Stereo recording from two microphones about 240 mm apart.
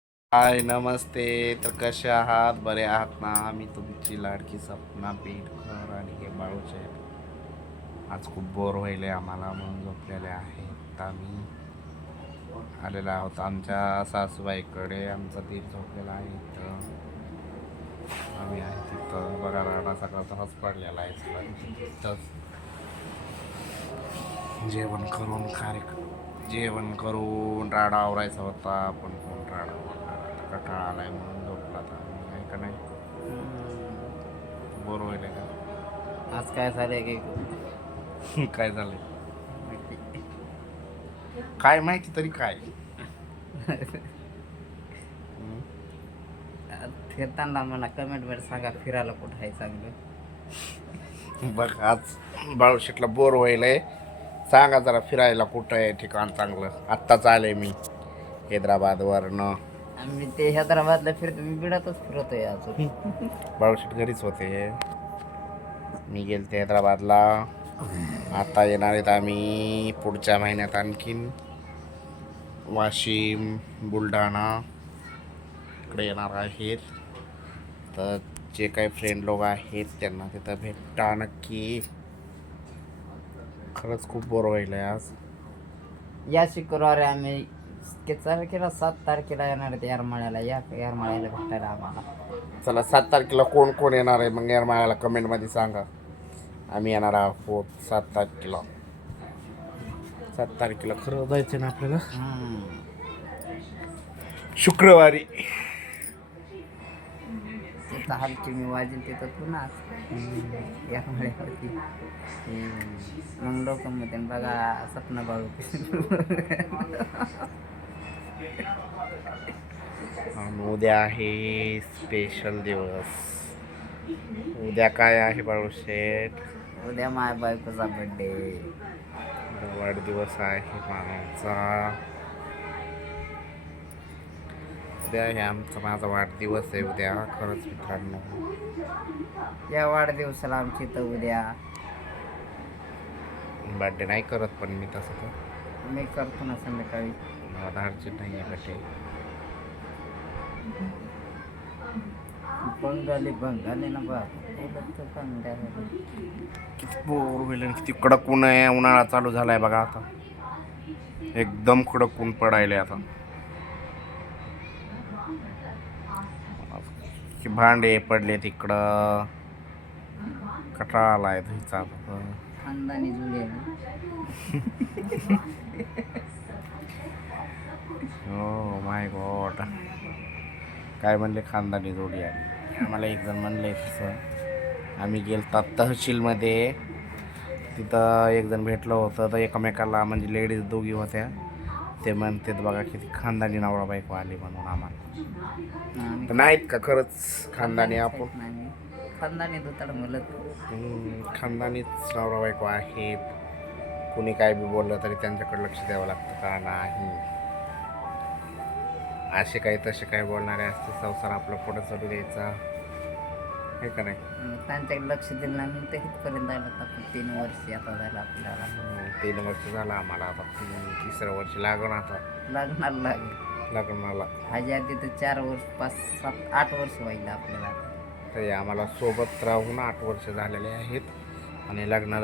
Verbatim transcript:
हाय नमस्ते. तर कसे आहात? बरे आहात ना? मी तुमची लाडकी सपना पेठकर आणि हे बाळूचे. आज खूप बोर व्हायले आम्हाला म्हणून झोपलेले आहे. तर आम्ही आलेला आहोत आमच्या सासूबाईकडे. आमचा दीर झोपलेला आहे तर आम्ही आहे तिथं. बघा राडा सकाळचा हस पडलेला आहे. तिथंच जेवण करून कार्यक्रम जेवण करून राडा आवरायचा होता पण कोण राडा कटाळा आलाय म्हणून झोपला तर नाही का नाही. बोर होईल का? आज काय झालंय की काय झालंय काय माहिती तरी काय फिरताना मला कमेंट मध्ये सांगा फिरायला कुठं आहे चांगलं. बघ आज बाळूशेटला बोर व्हायलंय. सांगा जरा फिरायला कुठं आहे ठिकाण चांगलं. आत्ताच आले मी हैदराबादवरनं. आम्ही ते हैदराबादला फिरतो. मी बिडातच फिरतोय अजून. बाळूशेट घरीच होते. मी गेलते हैदराबादला. आता येणार आहेत आम्ही पुढच्या महिन्यात आणखीन वाशिम बुलढाणा इकडे येणार आहेत. तर जे काही फ्रेंड लोक आहेत त्यांना तिथं भेटा नक्की. खरंच खूप बोर व्हायला आहे आज. या शुक्रवारी आम्ही किती तारखेला सात तारखेला येणार आहेत येरमाळ्याला. या येरमाळ्याला भेटायला आम्हाला. चला सात तारखेला कोण कोण येणार आहे मग येरमाळ्याला कमेंटमध्ये सांगा. आम्ही येणार आहोत सात तारखेला. सात तारखेला खरं जायचं ना आपल्याला शुक्रवारी. तिथं हलकी मी वाजेल तिथं तू ना येरमाळ्यावरती. मग लोक मध्ये बघा सपना बाळू. उद्या आहे स्पेशल दिवस. उद्या काय आहे बाळूशेठ? उद्या माझ्या बायकोचा बर्थडे. वाढदिवस आहे मामाचा. उद्या हे आमचा माझा वाढदिवस आहे उद्या. खरंच मित्रांनो या वाढदिवसाला आमची तर उद्या बर्थडे नाही करत पण मी तसं तर मी करतो ना संध्याकाळी. आधारचे नाही आहे बर्थडे. बंगाली बंगाली ना बा किती बोर होईल. किती कडक ऊन आहे. उन्हाळा चालू झालाय बघा आता. एकदम कडक ऊन पडायले आता. भांडे पडले तिकडं. कटाळा आलाय धुईचा. हो माय गॉड. काय म्हणले खानदानी जोडी आली. आम्हाला एक जण म्हणले तसं. आम्ही गेलतात तहसीलमध्ये. तिथं एक जण भेटलं होतं तर एकमेकाला म्हणजे लेडीज दोघी होत्या. ते म्हणते बघा किती खानदानी नवरा बायको आली म्हणून आम्हाला. तर नाहीत का खरंच खानदानी? आपण खानदानी धुताड म्हणत खानदानीच नवरा बायको आहेत. कुणी काय बी बोललं तरी त्यांच्याकडे लक्ष द्यावं लागतं का नाही. असे काही तसे काही बोलणारे असते. संसार आपला पुढे चालू द्यायचा हे का नाही. त्यांच्याकडे लक्ष दिलं नाही ते इथपर्यंत आलं. आता तीन वर्ष आता झालं आपल्याला. तीन वर्ष झालं आम्हाला. आता तिसरं वर्ष लागण. आता लग्नाला लागेल. लग्नाला ह्याच्या आधी तर चार वर्ष पाच सात आठ वर्ष व्हायला आपल्याला. तर आम्हाला सोबत राहून आठ वर्ष झालेले आहेत आणि लग्नाला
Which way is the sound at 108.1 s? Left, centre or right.
Centre.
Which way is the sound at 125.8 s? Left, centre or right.
Centre.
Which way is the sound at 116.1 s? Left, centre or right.
Centre.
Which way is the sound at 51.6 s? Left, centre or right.
Left.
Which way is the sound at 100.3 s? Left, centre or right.
Centre.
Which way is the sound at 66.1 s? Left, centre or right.
Centre.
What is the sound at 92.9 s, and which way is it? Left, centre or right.
Speech, centre.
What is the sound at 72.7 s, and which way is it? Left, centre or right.
Speech, centre.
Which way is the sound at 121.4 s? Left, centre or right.
Centre.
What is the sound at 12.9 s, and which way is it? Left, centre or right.
Speech, centre.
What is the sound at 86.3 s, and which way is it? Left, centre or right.
Speech, centre.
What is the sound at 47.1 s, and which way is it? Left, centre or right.
A man's voice, centre.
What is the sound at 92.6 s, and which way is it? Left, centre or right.
Speech, centre.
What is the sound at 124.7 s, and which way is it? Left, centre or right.
Speech, centre.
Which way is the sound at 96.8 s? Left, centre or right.
Centre.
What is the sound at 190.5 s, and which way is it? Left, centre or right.
Speech, left.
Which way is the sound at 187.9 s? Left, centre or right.
Centre.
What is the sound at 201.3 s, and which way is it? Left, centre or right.
Speech, left.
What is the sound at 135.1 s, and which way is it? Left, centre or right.
Speech, left.